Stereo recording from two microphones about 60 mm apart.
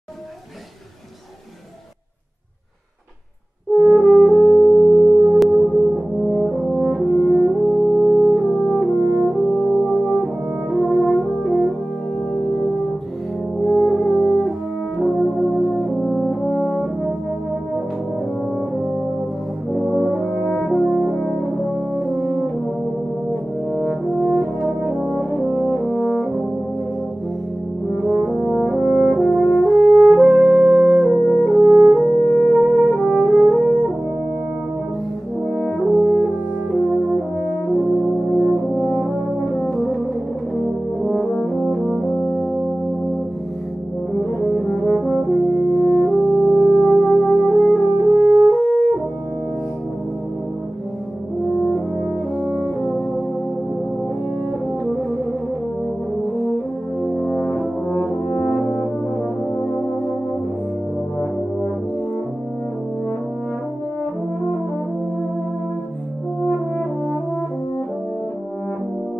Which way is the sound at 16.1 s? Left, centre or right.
Centre.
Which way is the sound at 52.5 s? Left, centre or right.
Centre.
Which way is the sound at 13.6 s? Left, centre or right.
Centre.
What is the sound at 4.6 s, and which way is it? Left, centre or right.
Music, centre.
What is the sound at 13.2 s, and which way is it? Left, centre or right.
Music, centre.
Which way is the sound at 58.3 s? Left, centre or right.
Centre.